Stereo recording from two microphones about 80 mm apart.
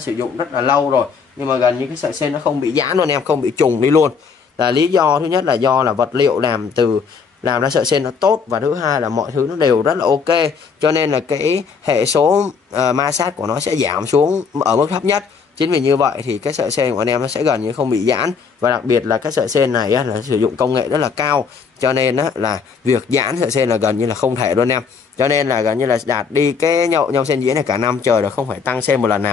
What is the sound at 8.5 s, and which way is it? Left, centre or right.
Speech, right.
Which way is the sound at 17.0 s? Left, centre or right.
Right.